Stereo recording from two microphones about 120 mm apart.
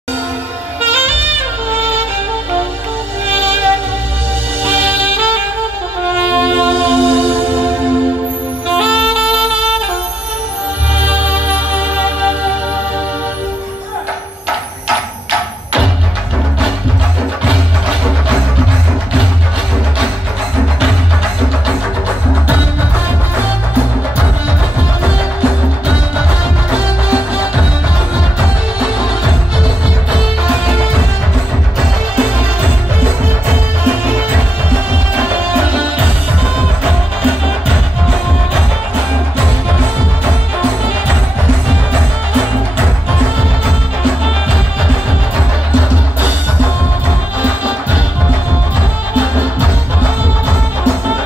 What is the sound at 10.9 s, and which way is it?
Music, 10° right (ahead or behind).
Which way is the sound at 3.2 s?
15° right (ahead or behind).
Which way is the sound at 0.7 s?
15° right (ahead or behind).